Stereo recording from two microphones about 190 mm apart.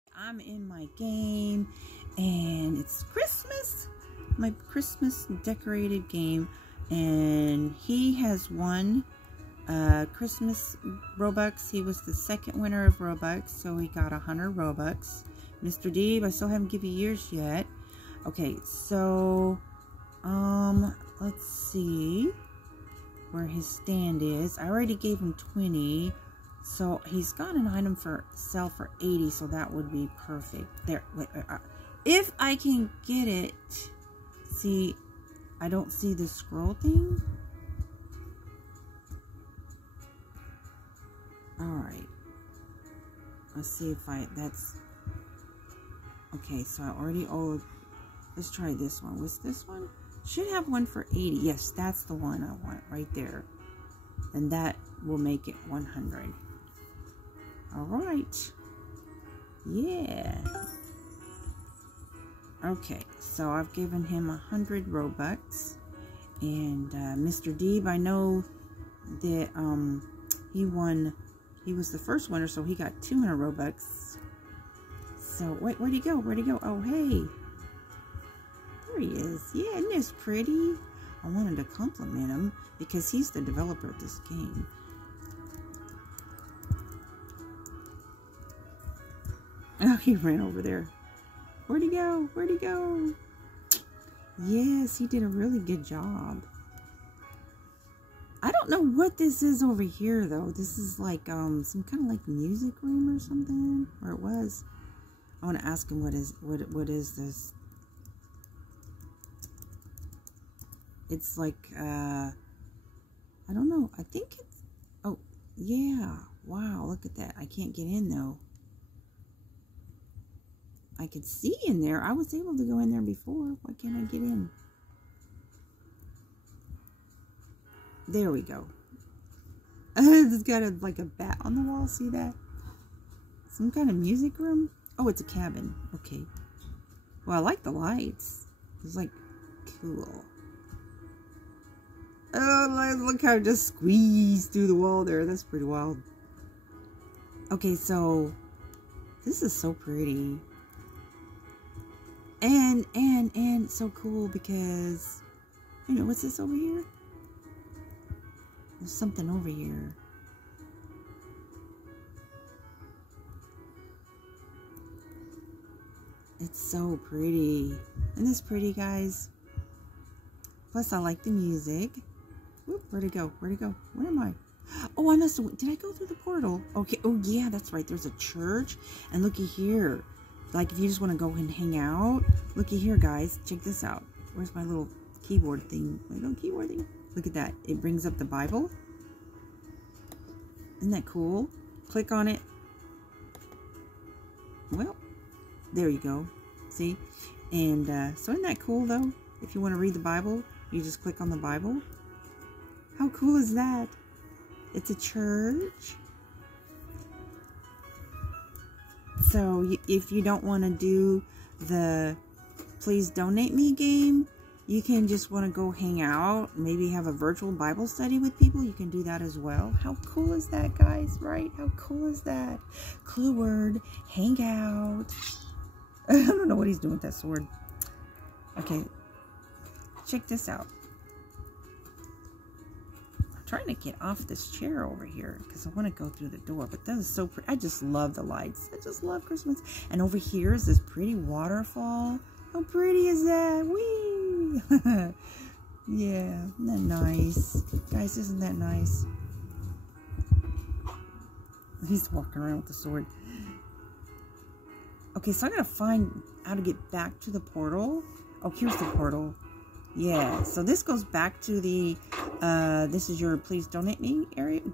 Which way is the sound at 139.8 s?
35° right (ahead or behind).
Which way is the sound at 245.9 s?
15° right (ahead or behind).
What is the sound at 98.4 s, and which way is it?
Speech, 15° right (ahead or behind).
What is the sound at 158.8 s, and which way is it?
A woman's voice, 20° right (ahead or behind).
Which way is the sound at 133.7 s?
15° right (ahead or behind).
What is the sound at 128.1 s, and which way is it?
Speech, 20° right (ahead or behind).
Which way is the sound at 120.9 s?
15° right (ahead or behind).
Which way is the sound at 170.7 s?
15° right (ahead or behind).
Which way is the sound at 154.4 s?
15° right (ahead or behind).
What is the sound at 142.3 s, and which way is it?
Speech, 15° right (ahead or behind).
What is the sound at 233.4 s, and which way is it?
Speech, 10° right (ahead or behind).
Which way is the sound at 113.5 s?
15° right (ahead or behind).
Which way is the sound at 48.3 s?
10° right (ahead or behind).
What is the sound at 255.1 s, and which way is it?
Speech, 10° right (ahead or behind).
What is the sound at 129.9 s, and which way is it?
A woman's voice, 15° right (ahead or behind).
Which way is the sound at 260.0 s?
15° right (ahead or behind).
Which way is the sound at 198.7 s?
10° right (ahead or behind).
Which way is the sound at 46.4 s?
10° right (ahead or behind).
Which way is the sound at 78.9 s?
15° right (ahead or behind).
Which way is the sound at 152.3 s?
15° right (ahead or behind).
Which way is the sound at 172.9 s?
20° right (ahead or behind).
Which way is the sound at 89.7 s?
10° right (ahead or behind).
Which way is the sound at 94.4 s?
15° right (ahead or behind).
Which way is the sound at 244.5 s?
15° right (ahead or behind).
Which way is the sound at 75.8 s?
15° right (ahead or behind).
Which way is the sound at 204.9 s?
15° right (ahead or behind).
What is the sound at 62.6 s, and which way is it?
Speech, centre (ahead or behind).